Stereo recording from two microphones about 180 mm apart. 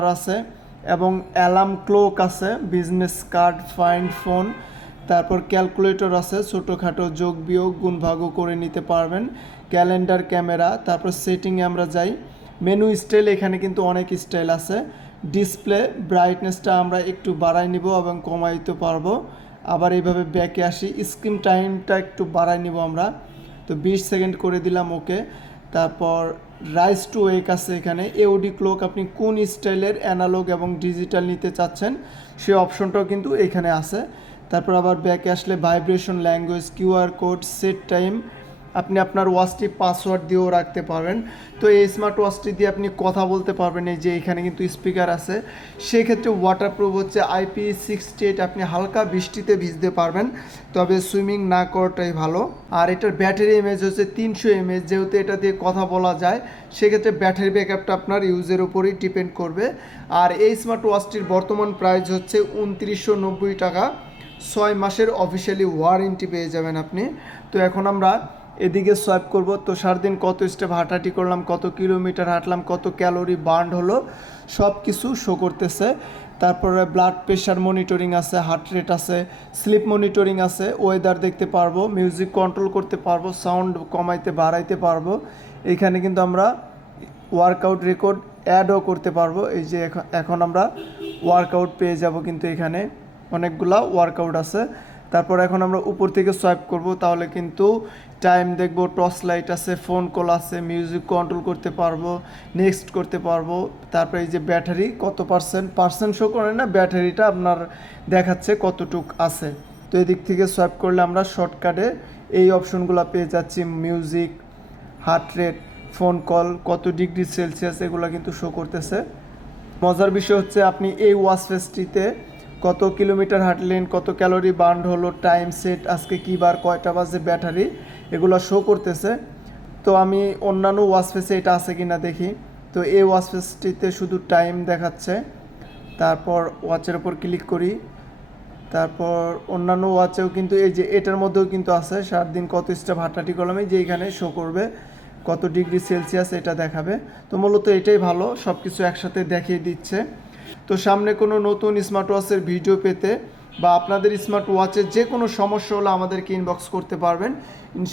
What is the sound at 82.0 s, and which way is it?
A man's voice, 10° right (ahead or behind).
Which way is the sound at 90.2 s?
15° right (ahead or behind).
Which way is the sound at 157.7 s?
20° right (ahead or behind).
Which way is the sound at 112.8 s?
15° right (ahead or behind).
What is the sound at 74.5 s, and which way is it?
A man's voice, 25° right (ahead or behind).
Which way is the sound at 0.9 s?
15° right (ahead or behind).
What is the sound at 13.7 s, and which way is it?
Speech, 30° right (ahead or behind).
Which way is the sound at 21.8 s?
15° right (ahead or behind).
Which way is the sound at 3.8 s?
30° right (ahead or behind).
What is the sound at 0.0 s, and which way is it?
Speech, 25° right (ahead or behind).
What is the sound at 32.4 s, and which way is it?
Speech, 10° right (ahead or behind).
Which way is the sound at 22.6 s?
30° right (ahead or behind).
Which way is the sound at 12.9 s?
10° right (ahead or behind).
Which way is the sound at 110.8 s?
5° right (ahead or behind).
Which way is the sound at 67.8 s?
10° right (ahead or behind).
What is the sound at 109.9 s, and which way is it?
Speech, 20° right (ahead or behind).